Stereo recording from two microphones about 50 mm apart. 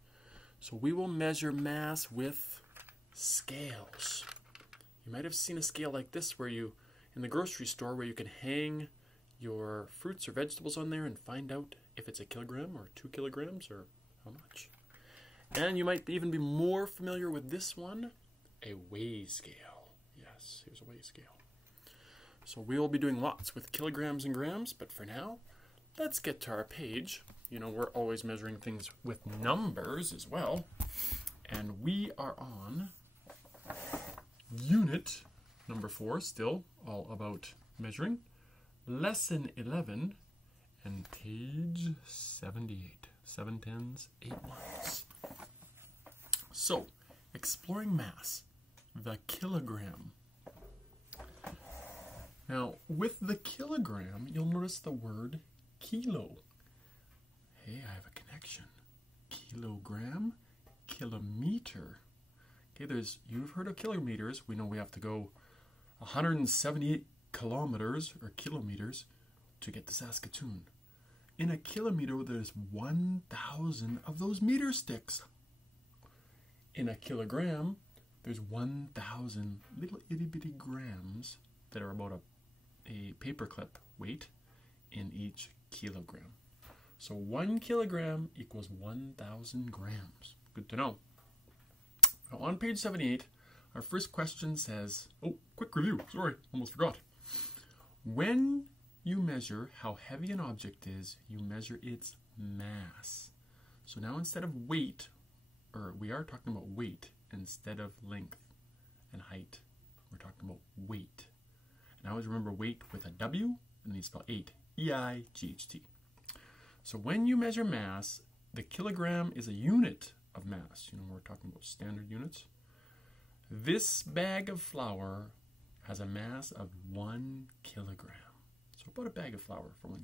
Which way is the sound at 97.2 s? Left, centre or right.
Centre.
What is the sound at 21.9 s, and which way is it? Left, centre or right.
Speech, centre.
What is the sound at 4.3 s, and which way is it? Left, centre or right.
Typing, centre.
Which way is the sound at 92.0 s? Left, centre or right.
Centre.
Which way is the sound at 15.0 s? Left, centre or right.
Centre.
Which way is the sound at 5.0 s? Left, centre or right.
Centre.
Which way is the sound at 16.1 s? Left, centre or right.
Centre.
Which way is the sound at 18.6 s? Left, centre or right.
Centre.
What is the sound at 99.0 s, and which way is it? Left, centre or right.
Speech, centre.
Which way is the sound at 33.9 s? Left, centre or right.
Centre.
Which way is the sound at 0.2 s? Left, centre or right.
Centre.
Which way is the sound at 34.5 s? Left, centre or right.
Centre.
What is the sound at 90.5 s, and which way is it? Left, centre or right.
Speech, centre.